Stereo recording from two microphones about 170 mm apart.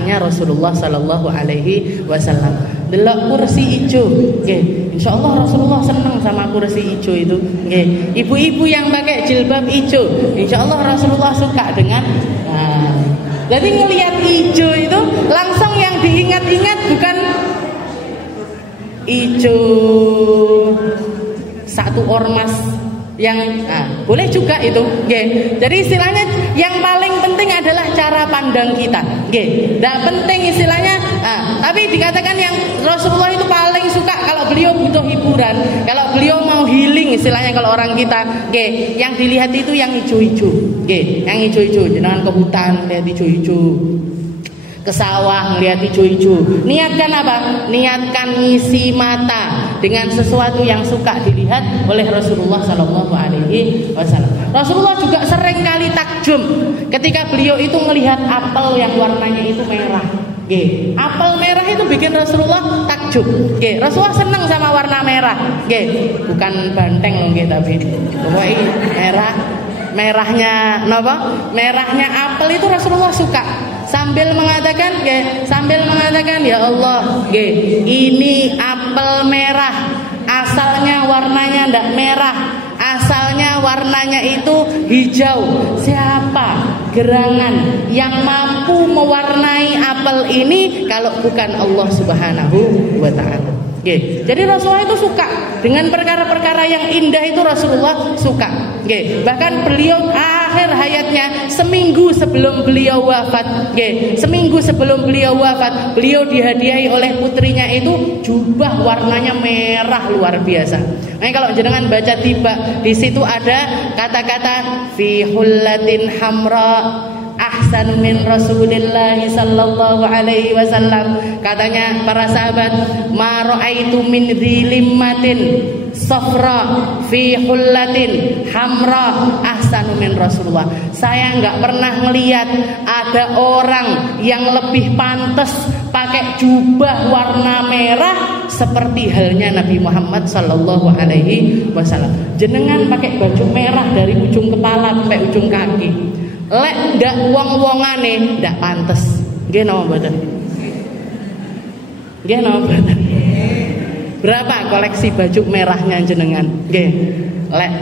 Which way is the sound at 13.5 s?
55° right (ahead or behind).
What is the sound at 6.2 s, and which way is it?
A man's voice, 50° right (ahead or behind).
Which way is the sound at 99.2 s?
55° right (ahead or behind).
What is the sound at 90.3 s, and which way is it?
Speech, 55° right (ahead or behind).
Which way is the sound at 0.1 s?
50° right (ahead or behind).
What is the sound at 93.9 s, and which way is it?
A man's voice, 50° right (ahead or behind).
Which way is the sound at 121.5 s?
60° right (ahead or behind).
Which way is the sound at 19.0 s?
55° right (ahead or behind).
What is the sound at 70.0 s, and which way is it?
A woman's voice, 55° right (ahead or behind).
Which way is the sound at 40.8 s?
55° right (ahead or behind).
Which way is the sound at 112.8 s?
55° right (ahead or behind).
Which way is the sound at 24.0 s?
55° right (ahead or behind).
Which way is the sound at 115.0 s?
55° right (ahead or behind).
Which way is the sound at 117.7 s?
55° right (ahead or behind).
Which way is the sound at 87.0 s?
50° right (ahead or behind).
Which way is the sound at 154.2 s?
60° right (ahead or behind).